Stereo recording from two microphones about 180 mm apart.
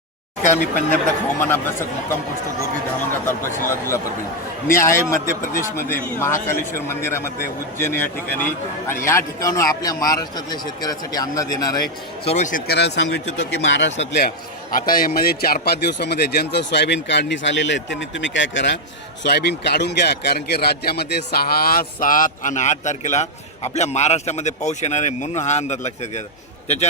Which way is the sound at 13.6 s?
90° left.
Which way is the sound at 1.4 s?
10° left (ahead or behind).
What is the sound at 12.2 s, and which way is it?
Speech, 35° left (ahead or behind).